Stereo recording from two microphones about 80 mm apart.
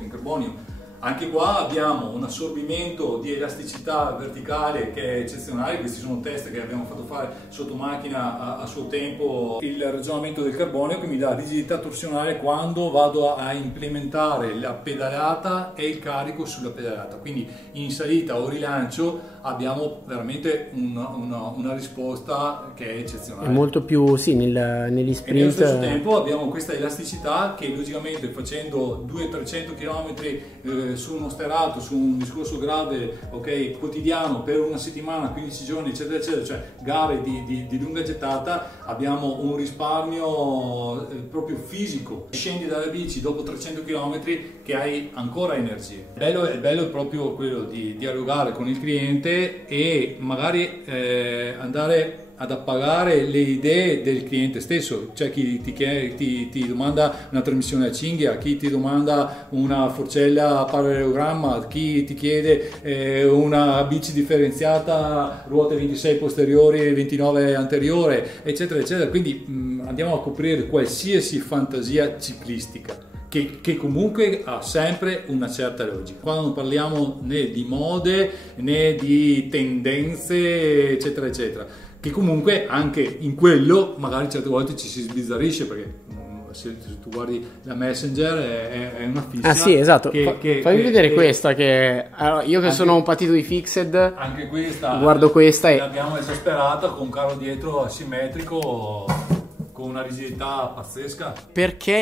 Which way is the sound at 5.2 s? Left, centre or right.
Centre.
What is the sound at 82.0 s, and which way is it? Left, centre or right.
A man's voice, centre.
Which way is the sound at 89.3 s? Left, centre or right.
Left.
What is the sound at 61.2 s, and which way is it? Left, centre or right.
Speech, centre.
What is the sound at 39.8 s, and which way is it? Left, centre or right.
A man's voice, right.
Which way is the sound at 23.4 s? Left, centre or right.
Left.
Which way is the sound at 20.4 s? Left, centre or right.
Centre.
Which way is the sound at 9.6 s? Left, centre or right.
Left.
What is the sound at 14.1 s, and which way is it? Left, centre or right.
A man's voice, centre.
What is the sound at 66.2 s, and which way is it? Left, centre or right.
Speech, centre.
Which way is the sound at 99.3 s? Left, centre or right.
Centre.